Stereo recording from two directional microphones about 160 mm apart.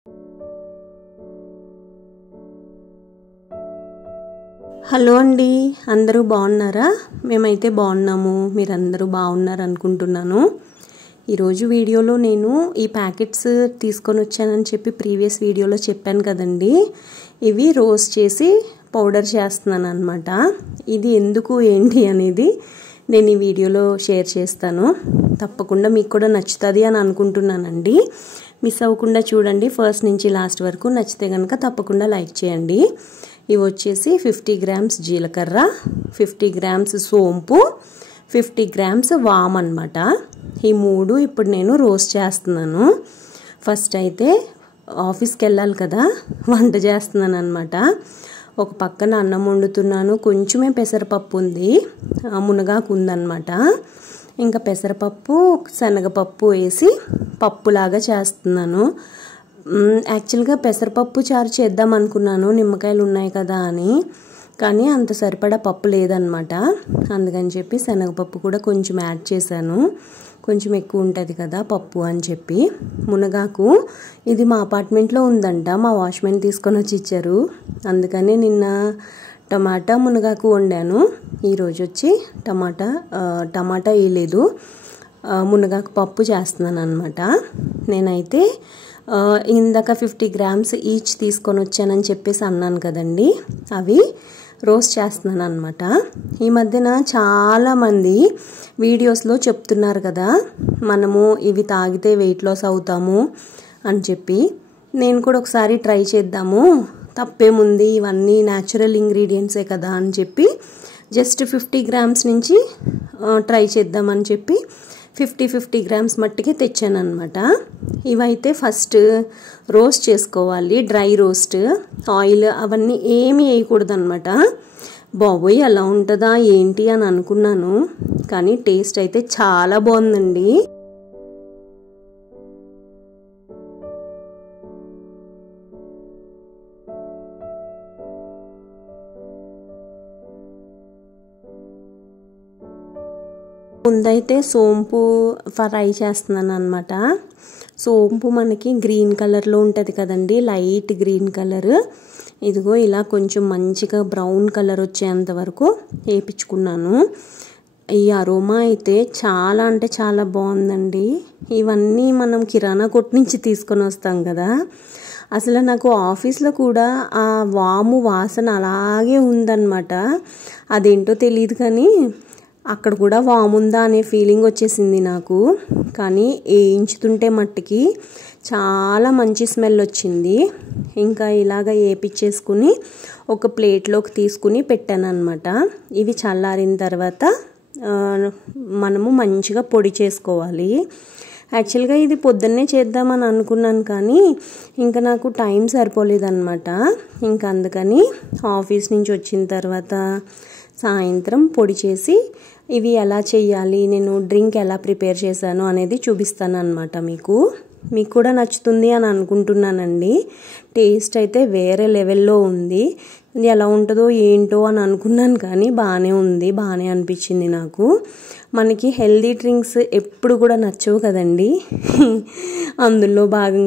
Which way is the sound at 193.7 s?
20° left (ahead or behind).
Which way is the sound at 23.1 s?
25° left (ahead or behind).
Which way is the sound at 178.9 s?
20° left (ahead or behind).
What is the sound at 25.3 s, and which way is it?
Speech, 25° left (ahead or behind).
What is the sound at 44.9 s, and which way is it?
A woman's voice, 25° left (ahead or behind).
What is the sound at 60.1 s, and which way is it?
A woman's voice, 25° left (ahead or behind).